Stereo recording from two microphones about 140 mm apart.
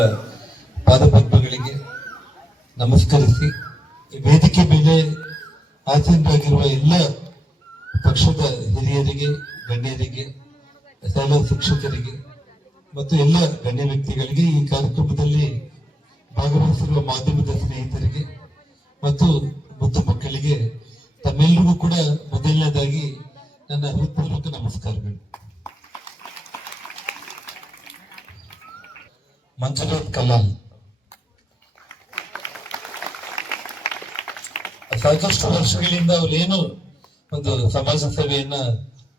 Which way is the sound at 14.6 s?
30° left (ahead or behind).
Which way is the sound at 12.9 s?
30° left (ahead or behind).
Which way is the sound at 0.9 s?
25° left (ahead or behind).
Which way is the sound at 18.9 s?
30° left (ahead or behind).